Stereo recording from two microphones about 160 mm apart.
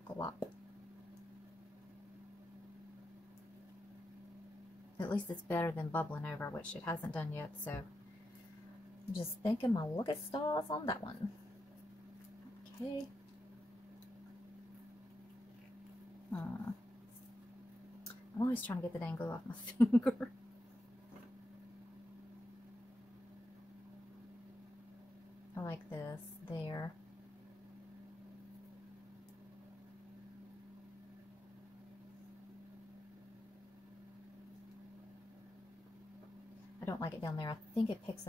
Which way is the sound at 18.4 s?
15° left (ahead or behind).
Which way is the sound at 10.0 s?
30° left (ahead or behind).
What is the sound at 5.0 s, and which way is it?
A woman's voice, 10° left (ahead or behind).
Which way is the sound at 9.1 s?
35° left (ahead or behind).